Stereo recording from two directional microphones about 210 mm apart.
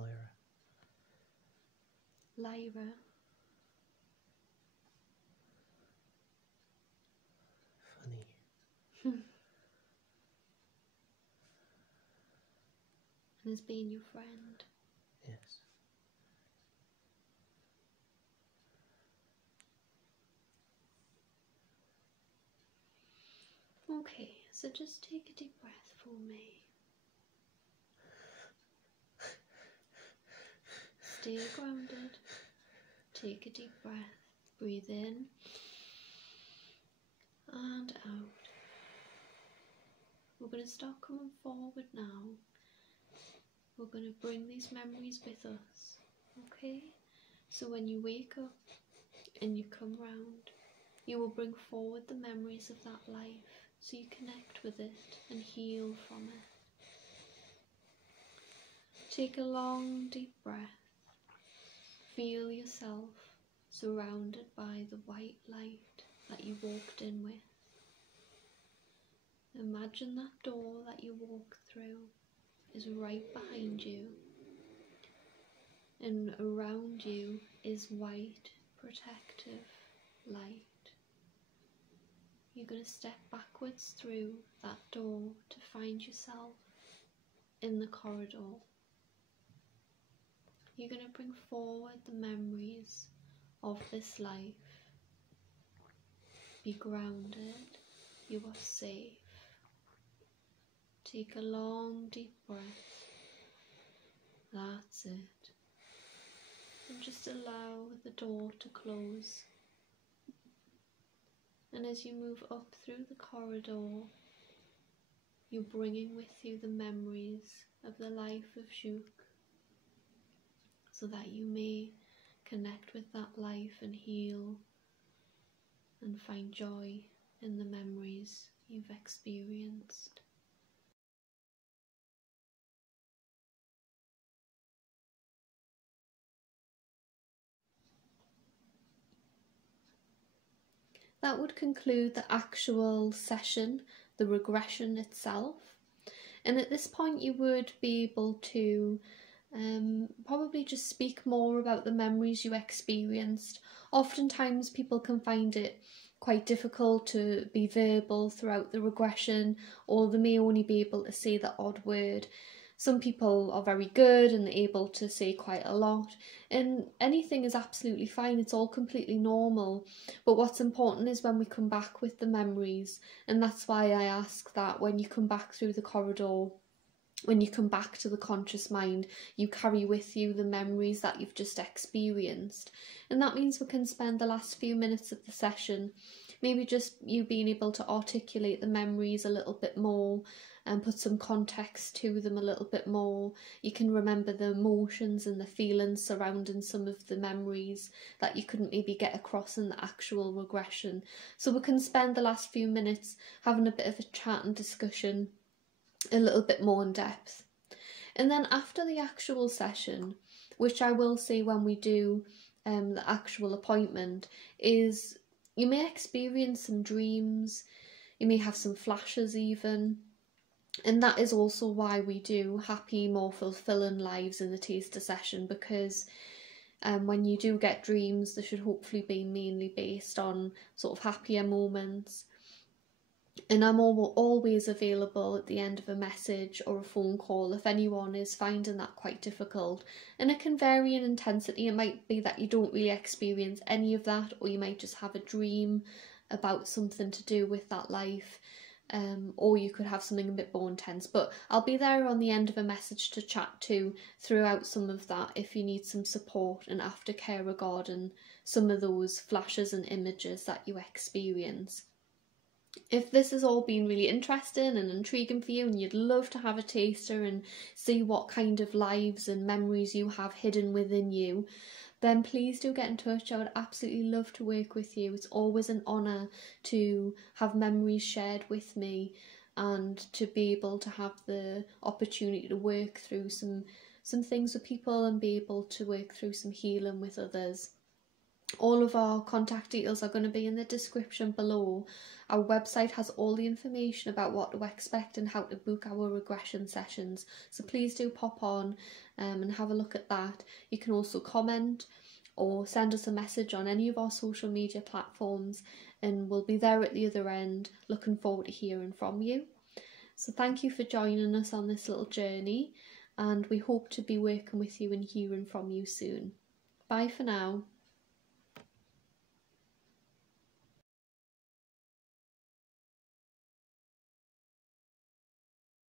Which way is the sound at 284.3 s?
25° left (ahead or behind).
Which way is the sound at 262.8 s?
25° left (ahead or behind).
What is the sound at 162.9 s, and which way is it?
A woman's voice, 25° left (ahead or behind).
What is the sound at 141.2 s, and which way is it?
Speech, 25° left (ahead or behind).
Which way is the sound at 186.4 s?
30° left (ahead or behind).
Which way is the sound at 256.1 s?
25° left (ahead or behind).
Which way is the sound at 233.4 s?
25° left (ahead or behind).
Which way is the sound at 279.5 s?
25° left (ahead or behind).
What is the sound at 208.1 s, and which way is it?
Speech, 25° left (ahead or behind).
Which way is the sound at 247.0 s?
25° left (ahead or behind).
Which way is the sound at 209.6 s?
25° left (ahead or behind).